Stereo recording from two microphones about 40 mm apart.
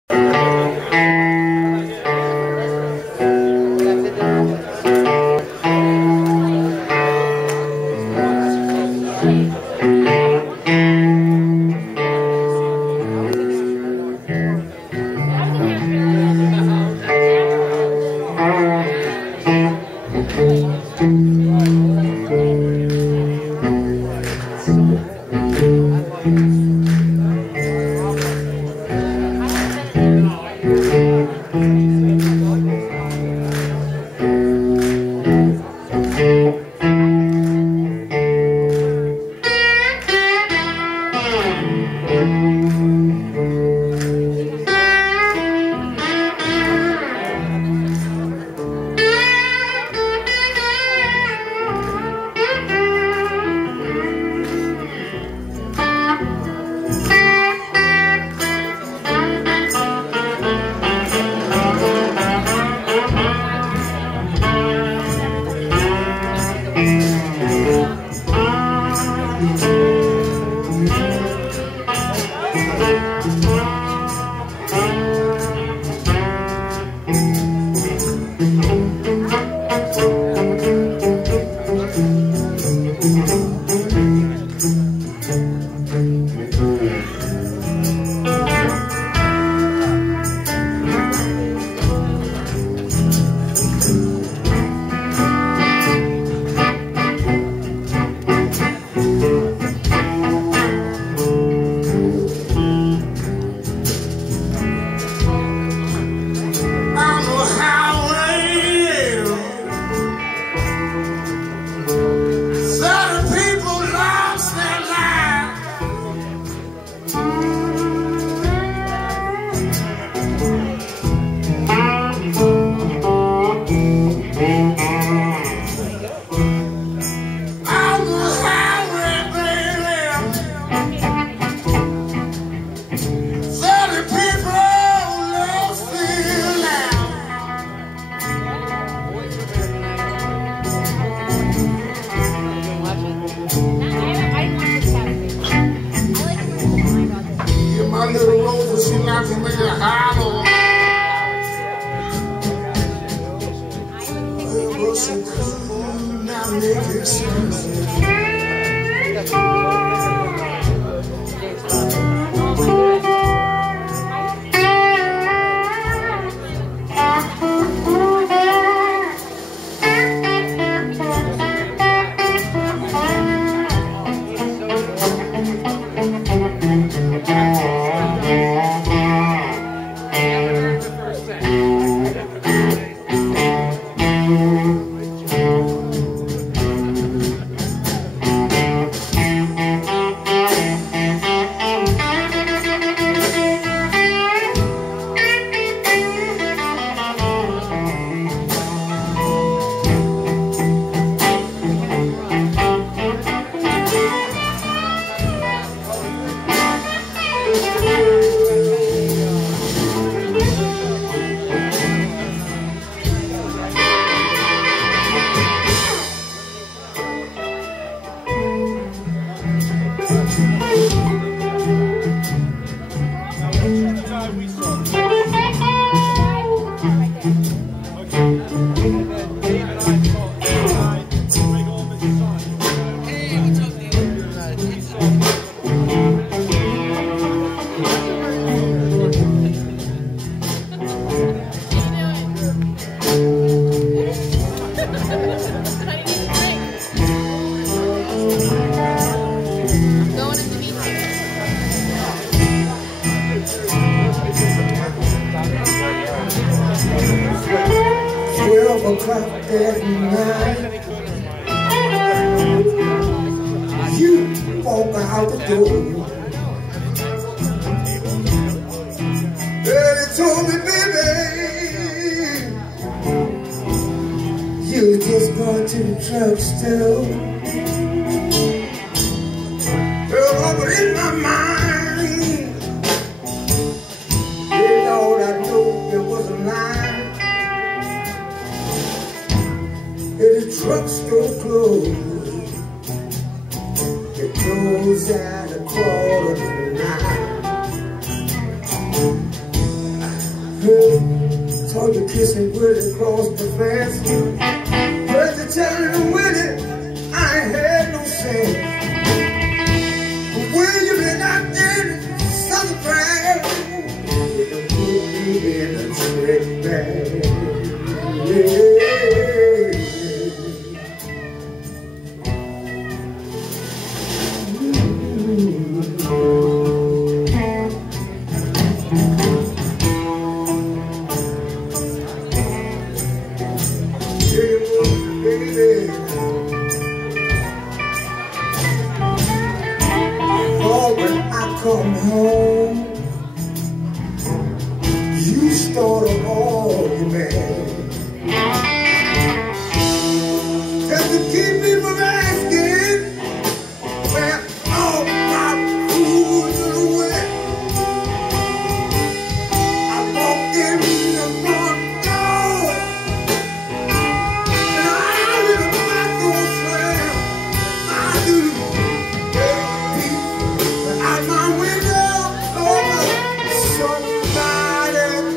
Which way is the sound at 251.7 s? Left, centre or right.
Centre.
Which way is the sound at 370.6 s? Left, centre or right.
Centre.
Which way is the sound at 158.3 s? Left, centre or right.
Centre.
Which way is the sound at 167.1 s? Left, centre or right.
Centre.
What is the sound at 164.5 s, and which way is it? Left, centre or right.
Music, centre.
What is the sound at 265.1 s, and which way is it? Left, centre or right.
Music, right.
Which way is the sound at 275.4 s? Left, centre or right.
Right.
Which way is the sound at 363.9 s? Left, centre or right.
Centre.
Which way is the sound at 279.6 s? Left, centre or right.
Centre.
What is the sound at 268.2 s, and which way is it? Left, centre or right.
Music, centre.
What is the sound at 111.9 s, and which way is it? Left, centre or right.
Music, centre.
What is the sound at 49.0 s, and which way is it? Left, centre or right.
Music, centre.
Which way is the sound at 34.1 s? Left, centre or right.
Centre.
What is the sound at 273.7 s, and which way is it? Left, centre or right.
Music, centre.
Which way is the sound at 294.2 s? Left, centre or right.
Centre.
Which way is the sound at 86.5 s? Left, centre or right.
Centre.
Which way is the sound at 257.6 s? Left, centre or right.
Centre.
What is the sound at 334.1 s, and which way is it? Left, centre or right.
Music, centre.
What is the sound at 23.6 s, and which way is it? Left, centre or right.
Music, right.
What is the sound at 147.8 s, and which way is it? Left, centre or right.
Music, centre.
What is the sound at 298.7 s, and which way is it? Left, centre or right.
Music, centre.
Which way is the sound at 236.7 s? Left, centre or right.
Centre.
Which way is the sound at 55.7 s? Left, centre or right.
Centre.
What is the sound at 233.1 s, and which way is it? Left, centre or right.
Music, centre.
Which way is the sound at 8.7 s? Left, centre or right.
Right.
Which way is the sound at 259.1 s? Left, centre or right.
Right.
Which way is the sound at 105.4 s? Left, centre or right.
Right.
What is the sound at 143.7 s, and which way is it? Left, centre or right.
Music, right.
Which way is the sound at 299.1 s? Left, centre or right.
Right.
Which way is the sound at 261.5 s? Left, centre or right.
Centre.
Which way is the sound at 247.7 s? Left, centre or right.
Right.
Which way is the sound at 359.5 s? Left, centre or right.
Centre.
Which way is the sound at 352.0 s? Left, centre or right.
Centre.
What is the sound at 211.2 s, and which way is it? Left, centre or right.
Music, right.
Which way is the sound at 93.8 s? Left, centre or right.
Centre.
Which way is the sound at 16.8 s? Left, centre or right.
Right.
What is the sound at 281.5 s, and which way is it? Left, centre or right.
Music, right.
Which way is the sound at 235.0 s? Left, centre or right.
Right.